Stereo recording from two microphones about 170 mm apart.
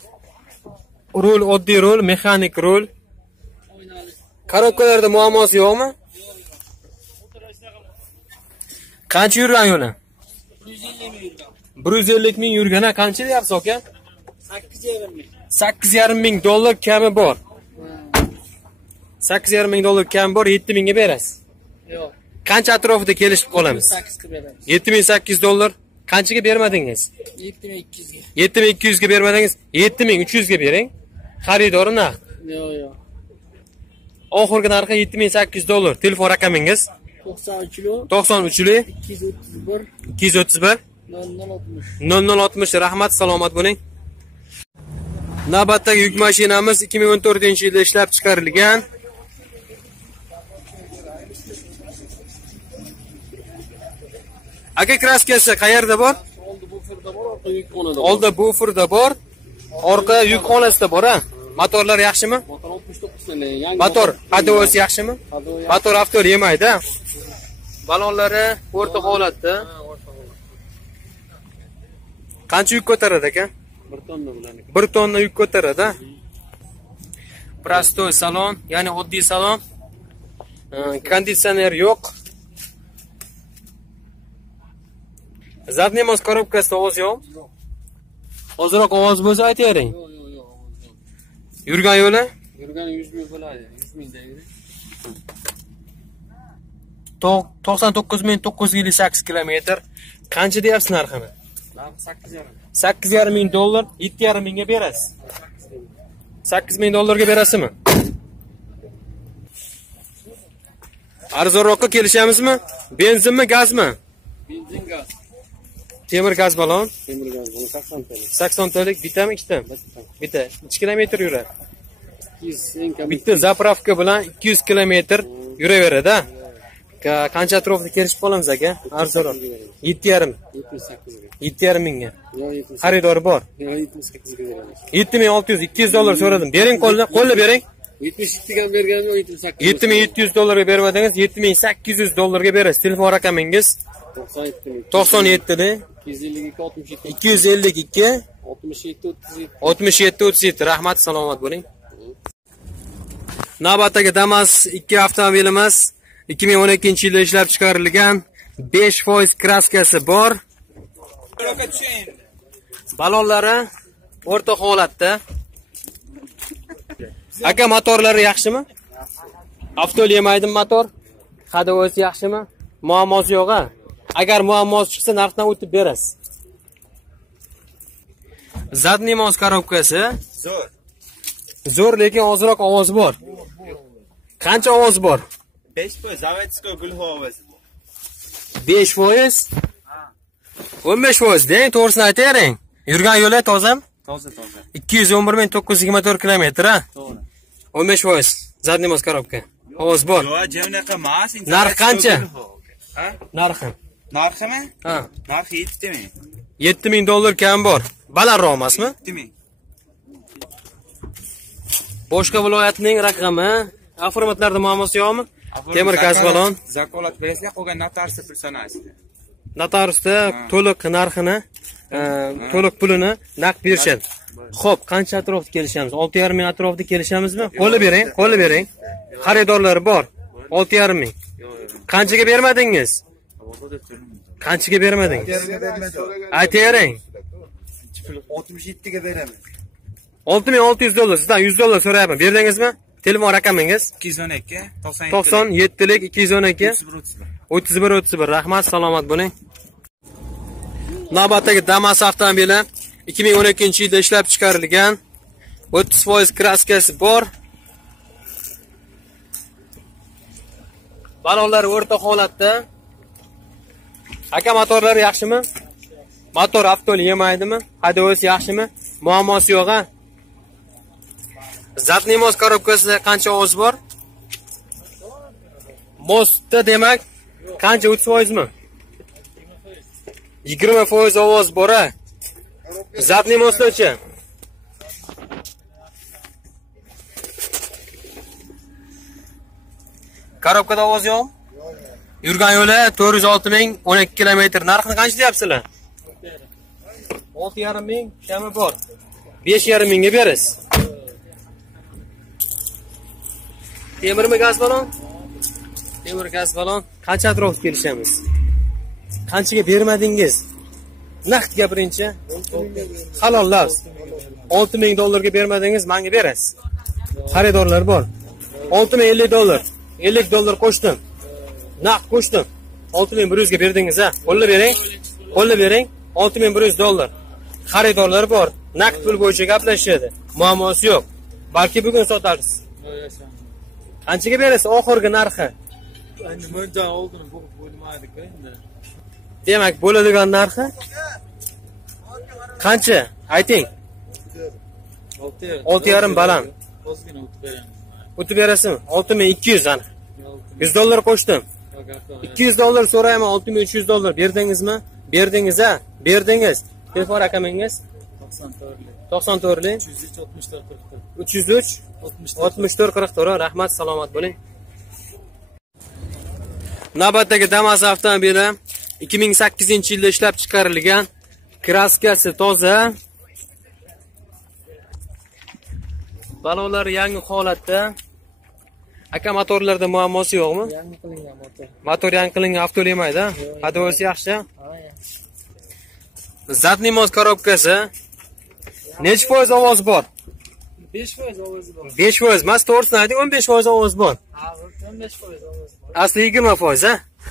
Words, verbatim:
Rul, oddiy rul, mexanik rul. Korobkalarda muammosi yo'qmi? Qancha yurgan yo'li? bir yuz ellik ming yurgan. Qancha deyapsiz aka? sakkiz yarim ming. sakkiz yarim ming dollar kami bor. sakkiz yarim ming dollar kami bor, yetti mingga berasiz. Yo'q. Qancha atrofida kelishib qolamiz? yetti ming sakkiz yuz dollar. Qanchaga bermadingiz? yetti ming ikki yuz ga. yetti ming ikki yuz ga bermadingiz, yetti ming uch yuz ga bering. Xaridori naqd. Yo'q, yo'q. Oxirgi narxi yetti ming sakkiz yuz dollar. Telefon raqamingiz? to'qson uch to'qson uch ikki yuz o'ttiz bir ikki yuz o'ttiz bir nol nol oltmish. Rahmat, salomat bo'ling. Navbatdagi yuk mashinamiz ikki ming o'n to'rtinchi yilda ishlab chiqarilgan. Aka, kraskasi qayerda bor? Oldi buferda bor, orqa yuk xonasida bor, ha? Motorlar yaxshimi? Motor oltmish to'qqiz ta, yangi motor. Hadovosi yaxshimi? Motor avtol yemaydi. Balonlari o'rta holatda. Qancha yuk ko'taradi aka? bir tonna bularniki. bir tonna yuk ko'taradi. Prostoy salon, ya'ni oddiy salon. Konditsioner yo'q. Zadniy mos korobkasida ovoz yo'q. Ozroq ovoz bo'lsa aytayring. Yo'q, yo'q, yo'q, ovoz yo'q. Yurgan yo'li? Yurgan yuz ming bo'ladi, yuz ming da yuradi. to'qson to'qqiz ming to'qqiz yuz ellik sakkiz kilometr. Qancha deyapsiz narxini? Narxi sakkiz yarim. sakkiz yarim ming dollar, yetti yarim mingga berasiz. sakkiz ming dollarga berasizmi? Arzonroqqa kelishamizmi? Benzinmi, gazmi? Benzin, gaz. Temir gaz balon. Temir gaz balon sakson talik. sakson talik bitami, ikkitami? Bitta. Necha kilometr yuradi? ikki yuz. Bitta zapravka bilan ikki yuz kilometr yuraveradi. Qancha atrofida kelishib qolamiz aka? Arzonroq. yetti yarim. yetti yarim mingga. Xaridori bor. yetti ming olti yuz, ikki yuz dollar so'radim. Bering qo'lda, qo'lda bering. yetmish ikki ga berganim yetmish sakkiz. yetti ming yetti yuz dollarga bermadingiz, yetti ming sakkiz yuz dollarga berasiz. Telefon raqamingiz to'qson yetti ikki yuz ellik ikki oltmish yetti o'ttiz yetti. Rahmat, salomat bo'ling. Navbatdagi Damas ikki avtomobilimiz ikki ming o'n ikkinchi yilda ishlab chiqarilgan, besh foiz kraskasi bor. Balonlari o'rta holatda. Aka, motorlari yaxshimi? Avtol yemaydimi motor? Hadovosi yaxshimi? Muammosi yo'q-a? Agar muammosi chiqsa, narxdan o'tib berasiz. Zadniy mos korobkasi zo'r. Zo'r, lekin ozroq ovoz bor. Qancha ovoz bor? besh foiz zavodskoy gulxo ovozi bor. besh foiz? Ha. o'n besh foiz deng, to'g'risini aytayring. Yurgan yo'li tozami? Toza, toza. ikki yuz o'n bir ming to'qqiz yuz yigirma to'rt kilometr, ha? To'g'ri. o'n besh foiz zadniy mos korobka. Ovoz bor. Yo'q, jemnaqa emas. Narx qancha? Ha? Narxi. Narximi? Ha. Narxi yetti ming. yetti ming dollar kam bor. Balandroq emasmi? yetti ming. Boshqa viloyatning raqami, formatlarda muammosi yo'qmi? Temir Kasbalon. Zakolat bersa, qolgan notariusda pul sanaysiz. Notariusda to'liq narxini, to'liq pulini naqd berishadi. Xo'p, qancha atrofda kelishamiz? olti yarim ming atrofida kelishamizmi? Qo'li bering, qo'li bering. Xaridorlar bor. olti yarim ming. Qanchaga bermadingiz? Qanchaga bermadingiz? Aytavering. oltmish yetti ga beraman. olti ming olti yuz dollar. Sizdan yuz dollar so'rayapman. Berdingizmi? Telefon raqamingiz ikki yuz o'n ikki to'qson yetti ikki yuz o'n ikki o'ttiz bir o'ttiz bir. Rahmat, salomat bo'ling. Navbatdagi Damas avtomobili ikki ming o'n ikkinchi yilda ishlab chiqarilgan. o'ttiz foiz kraskasi bor. Balonlar o'rta holatda. Aka, motorlari yaxshimi? Motor avtoli yemaydimi? Haydovchi yaxshimi? Muammosi yo'q-a? Zatniy mos korobkasida qancha ovoz bor? Mostda demak qancha o'ttiz foiz mi? yigirma foiz ovoz bor-a? Zatniy mosda-chi? Korobkada ovoz yo'q? Yurgan yo'li to'rt yuz olti ming o'n ikki kilometr. Narxini qancha deyapsizlar? olti yarim ming shami bor. besh yarim mingga berasiz. Temirmi gaz balon? Temir gaz balon. Qancha atrofda kelishamiz? Qanchaga bermadingiz? Naqd gapiringchi. Halol lavz. olti ming dollarga bermadingiz, menga berasiz. Xaridorlar bor. olti ming ellik dollar. ellik dollar qo'shdim. Naqd qo'shdim. olti ming bir yuz ga berdingiz, ha? Qo'lni bering. Qo'lni bering. olti ming bir yuz dollar. Xaridorlar bor. Naqd pul bo'yicha gaplashishadi. Muammosi yo'q. Balki bugun sotasiz. Qanchaga berasiz oxirgi narxi? Endi mo'lja oldini bo'g'ib bo'lmaydi-ku endi. Demak, bo'ladigan narxi qancha? Ayting. olti yarim baland. O'zgina o'tib beraman. O'tib berasizmi? olti ming ikki yuz ani. yuz dollar qo'shdim. ikki yuz dollar so'rayman, olti ming uch yuz dollar berdingizmi? Berdingiz, ha? Berdingiz. Telefon raqamingiz to'qson to'rt uch yuz uch oltmish to'rt qirq to'rt. Rahmat, salomat bo'ling. Navbatdagi Damas avtomobili ikki ming sakkizinchi yilda ishlab chiqarilgan. Kraskasi toza. Balonlari yangi holatda. Aka, motorlarda muammosi yo'qmi? Yangi qilingan motor. Motor yangi qilingan, avtolemaydi, ha? Haydovchi yaxshi. Zatniy mos korobkasi. Necha foiz ovoz bor? besh foiz ovoz bor. besh foiz, mas to'g'risini ayting, o'n besh foiz ovoz bor. Ha, o'n besh foiz ovoz bor. Asli yigirma foiz, ha?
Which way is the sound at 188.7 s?
50° left (ahead or behind).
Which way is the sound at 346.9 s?
75° right (ahead or behind).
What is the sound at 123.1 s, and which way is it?
Speech, 10° right (ahead or behind).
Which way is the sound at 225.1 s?
20° right (ahead or behind).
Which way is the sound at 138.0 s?
55° right (ahead or behind).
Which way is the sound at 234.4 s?
10° right (ahead or behind).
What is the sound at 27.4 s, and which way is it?
A woman's voice, 30° left (ahead or behind).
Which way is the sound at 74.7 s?
15° right (ahead or behind).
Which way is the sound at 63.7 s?
Centre (ahead or behind).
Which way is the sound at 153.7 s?
Centre (ahead or behind).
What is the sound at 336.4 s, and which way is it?
Speech, 75° right (ahead or behind).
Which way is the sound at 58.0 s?
Centre (ahead or behind).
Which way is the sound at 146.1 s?
40° right (ahead or behind).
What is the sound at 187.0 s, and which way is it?
Speech, 50° right (ahead or behind).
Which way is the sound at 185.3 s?
55° right (ahead or behind).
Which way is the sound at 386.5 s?
Centre (ahead or behind).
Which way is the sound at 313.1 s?
20° right (ahead or behind).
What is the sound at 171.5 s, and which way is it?
Speech, 20° left (ahead or behind).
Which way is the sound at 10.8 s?
35° right (ahead or behind).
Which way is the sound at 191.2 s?
10° right (ahead or behind).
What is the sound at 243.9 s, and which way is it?
Speech, 65° right (ahead or behind).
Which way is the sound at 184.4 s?
15° right (ahead or behind).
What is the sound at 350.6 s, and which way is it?
Speech, 15° right (ahead or behind).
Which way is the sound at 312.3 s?
85° right.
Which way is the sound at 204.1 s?
55° right (ahead or behind).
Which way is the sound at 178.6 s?
5° right (ahead or behind).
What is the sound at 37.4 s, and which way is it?
Speech, 50° left (ahead or behind).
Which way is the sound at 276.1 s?
30° right (ahead or behind).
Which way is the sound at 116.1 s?
Centre (ahead or behind).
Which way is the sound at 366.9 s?
5° left (ahead or behind).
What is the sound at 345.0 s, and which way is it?
Speech, 75° right (ahead or behind).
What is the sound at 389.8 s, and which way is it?
Speech, 20° right (ahead or behind).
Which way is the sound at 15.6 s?
Centre (ahead or behind).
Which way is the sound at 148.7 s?
40° right (ahead or behind).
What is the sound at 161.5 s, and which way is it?
Speech, 35° right (ahead or behind).